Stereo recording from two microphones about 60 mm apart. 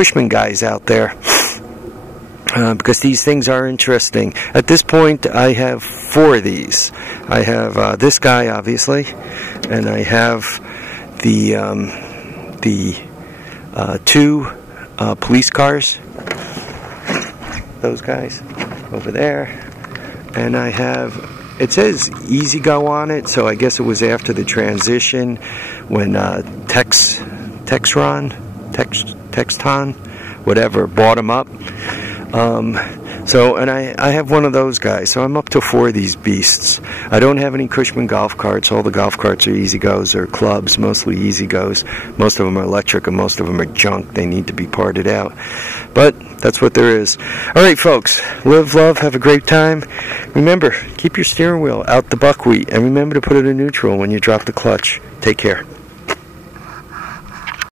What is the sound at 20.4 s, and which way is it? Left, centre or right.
Speech, left.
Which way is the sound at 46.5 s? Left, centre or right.
Left.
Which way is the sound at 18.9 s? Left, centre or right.
Left.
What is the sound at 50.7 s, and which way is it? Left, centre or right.
Speech, left.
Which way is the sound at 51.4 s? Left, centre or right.
Left.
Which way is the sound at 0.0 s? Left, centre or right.
Left.